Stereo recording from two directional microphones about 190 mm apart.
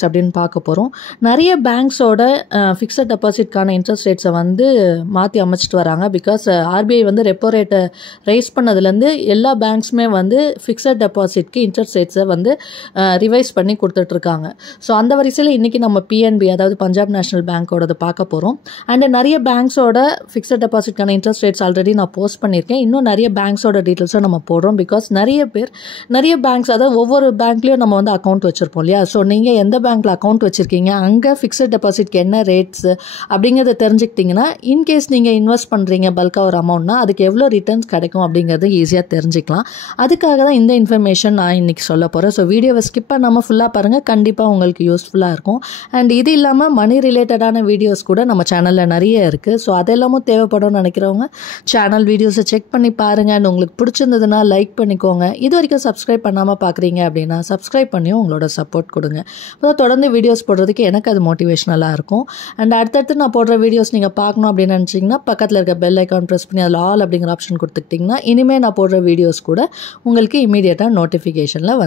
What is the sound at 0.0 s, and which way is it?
Speech, 35° left (ahead or behind).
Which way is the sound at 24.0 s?
35° left (ahead or behind).